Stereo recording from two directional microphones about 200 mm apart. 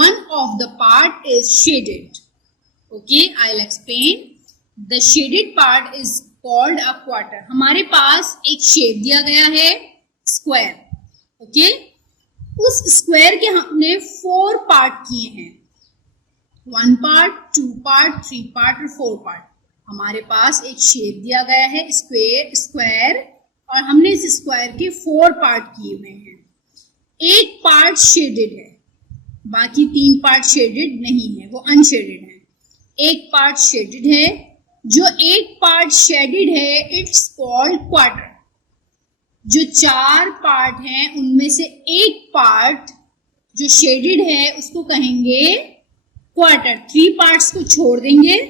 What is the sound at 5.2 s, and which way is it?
A woman's voice, 30° right (ahead or behind).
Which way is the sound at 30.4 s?
15° left (ahead or behind).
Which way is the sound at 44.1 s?
35° right (ahead or behind).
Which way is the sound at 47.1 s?
40° right (ahead or behind).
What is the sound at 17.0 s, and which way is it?
A woman's voice, 35° right (ahead or behind).